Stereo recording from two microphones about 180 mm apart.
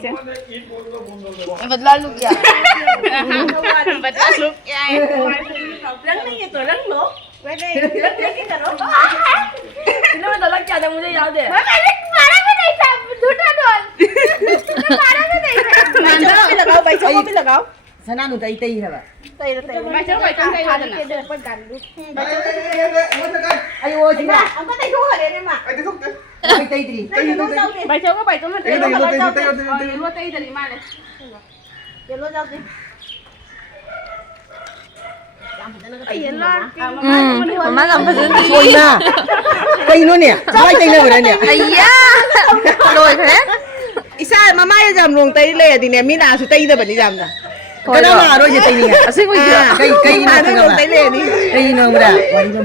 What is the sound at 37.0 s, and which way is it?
A woman's voice, 20° right (ahead or behind).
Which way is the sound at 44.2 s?
65° left (ahead or behind).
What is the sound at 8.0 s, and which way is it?
A woman's voice, 60° right (ahead or behind).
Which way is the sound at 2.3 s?
10° left (ahead or behind).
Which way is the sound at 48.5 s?
45° left (ahead or behind).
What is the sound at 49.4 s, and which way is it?
A woman's voice, 55° left (ahead or behind).